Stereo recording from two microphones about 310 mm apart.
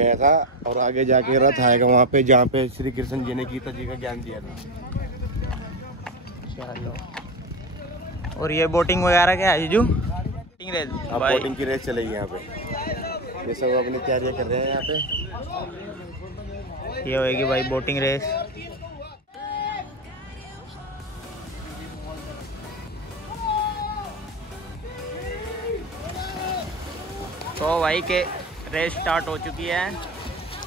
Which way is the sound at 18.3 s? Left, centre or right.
Left.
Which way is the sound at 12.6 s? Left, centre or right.
Left.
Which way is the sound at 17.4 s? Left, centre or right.
Left.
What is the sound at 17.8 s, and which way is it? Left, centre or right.
Speech, centre.